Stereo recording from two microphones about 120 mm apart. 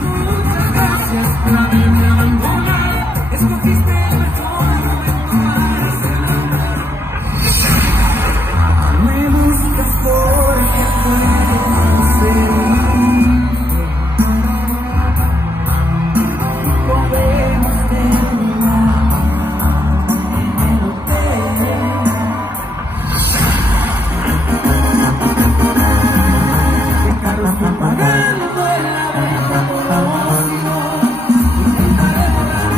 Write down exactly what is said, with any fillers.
Pagando el amor.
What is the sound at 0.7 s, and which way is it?
Music, 15° right (ahead or behind).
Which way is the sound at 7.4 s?
20° right (ahead or behind).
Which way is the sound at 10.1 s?
15° right (ahead or behind).